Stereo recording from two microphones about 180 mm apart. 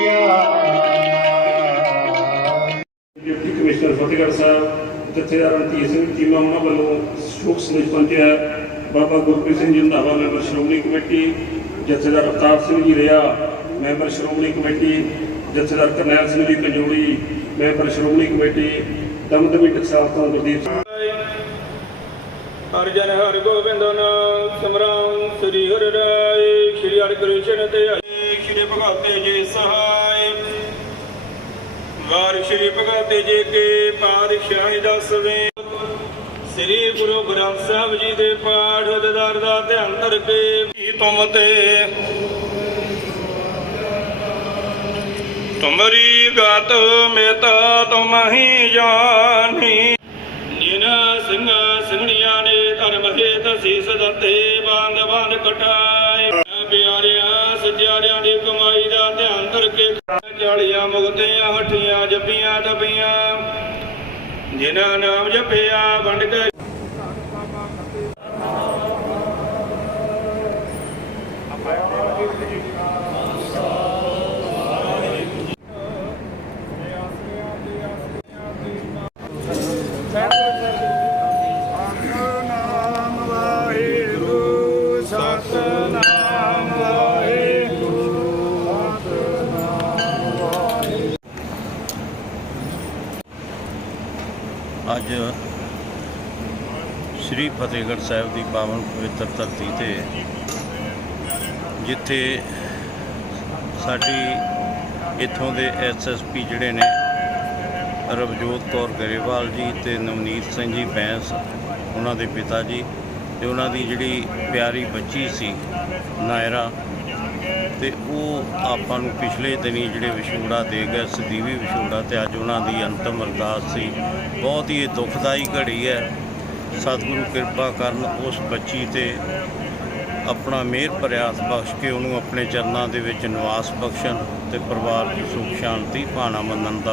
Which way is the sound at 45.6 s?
Centre (ahead or behind).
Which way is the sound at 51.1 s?
Centre (ahead or behind).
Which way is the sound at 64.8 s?
65° right (ahead or behind).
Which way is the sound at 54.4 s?
10° right (ahead or behind).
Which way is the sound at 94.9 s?
10° right (ahead or behind).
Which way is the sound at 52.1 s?
Centre (ahead or behind).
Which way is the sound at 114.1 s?
5° right (ahead or behind).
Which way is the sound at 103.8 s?
5° right (ahead or behind).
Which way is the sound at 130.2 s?
5° right (ahead or behind).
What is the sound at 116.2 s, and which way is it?
Speech, 5° right (ahead or behind).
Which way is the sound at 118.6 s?
5° right (ahead or behind).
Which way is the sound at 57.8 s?
10° left (ahead or behind).